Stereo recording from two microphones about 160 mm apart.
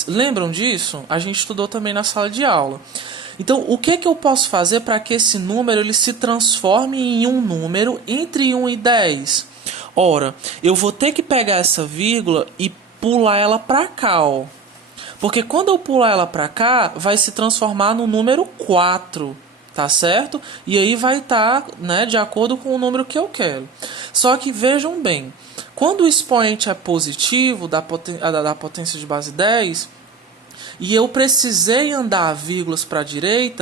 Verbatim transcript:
lembram disso? A gente estudou também na sala de aula. Então, o que, que eu posso fazer para que esse número ele se transforme em um número entre um e dez? Ora, eu vou ter que pegar essa vírgula e pular ela para cá, ó. Porque quando eu pular ela para cá, vai se transformar no número quatro, tá certo? E aí vai estar, né, de acordo com o número que eu quero. Só que vejam bem, quando o expoente é positivo da, poten- da potência de base dez, e eu precisei andar vírgulas para a direita,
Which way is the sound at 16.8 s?
30° right (ahead or behind).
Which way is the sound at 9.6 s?
40° right (ahead or behind).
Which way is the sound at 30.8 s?
30° right (ahead or behind).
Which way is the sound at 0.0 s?
30° right (ahead or behind).